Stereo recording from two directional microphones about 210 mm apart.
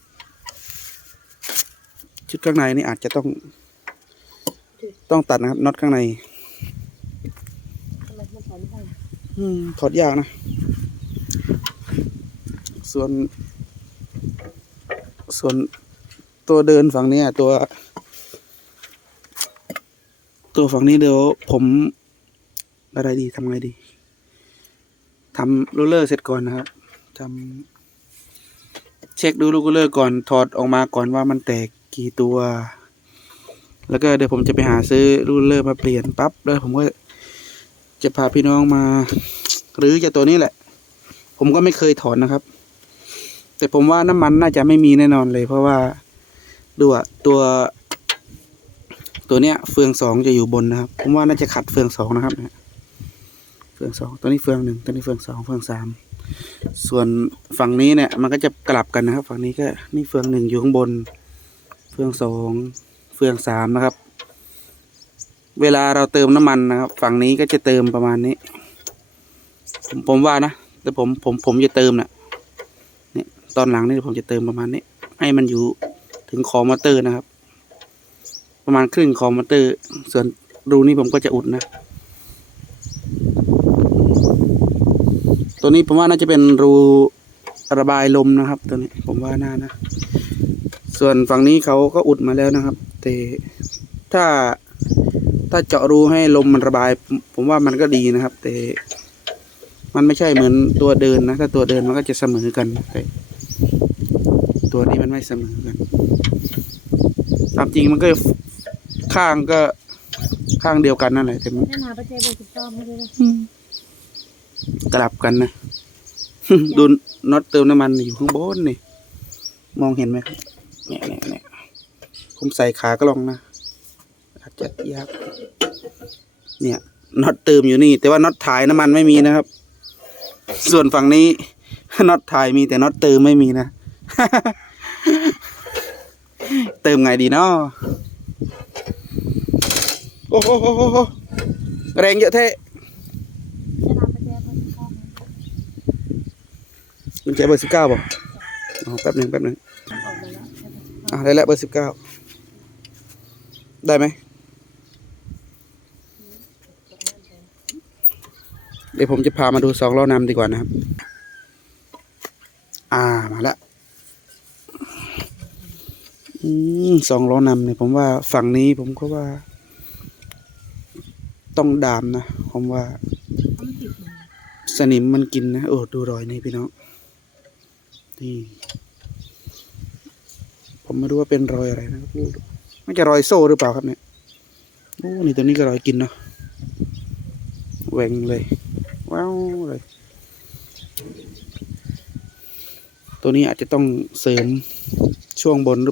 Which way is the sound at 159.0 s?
5° left (ahead or behind).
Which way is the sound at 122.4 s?
Centre (ahead or behind).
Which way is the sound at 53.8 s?
5° left (ahead or behind).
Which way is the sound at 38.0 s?
20° left (ahead or behind).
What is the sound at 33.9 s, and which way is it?
Speech, 5° left (ahead or behind).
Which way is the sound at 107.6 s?
Centre (ahead or behind).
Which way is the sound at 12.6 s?
15° left (ahead or behind).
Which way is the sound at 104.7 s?
35° left (ahead or behind).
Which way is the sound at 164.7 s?
20° left (ahead or behind).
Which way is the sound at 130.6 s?
Centre (ahead or behind).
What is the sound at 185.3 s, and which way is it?
Speech, 35° left (ahead or behind).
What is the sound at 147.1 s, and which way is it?
Speech, 15° left (ahead or behind).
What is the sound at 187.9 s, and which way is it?
Speech, 15° left (ahead or behind).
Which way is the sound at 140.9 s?
15° left (ahead or behind).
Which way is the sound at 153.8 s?
5° left (ahead or behind).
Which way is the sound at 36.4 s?
25° left (ahead or behind).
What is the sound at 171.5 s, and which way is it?
Speech, 20° left (ahead or behind).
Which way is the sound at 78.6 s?
5° right (ahead or behind).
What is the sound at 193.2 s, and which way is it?
Speech, 30° left (ahead or behind).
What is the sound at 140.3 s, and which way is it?
Music, 30° left (ahead or behind).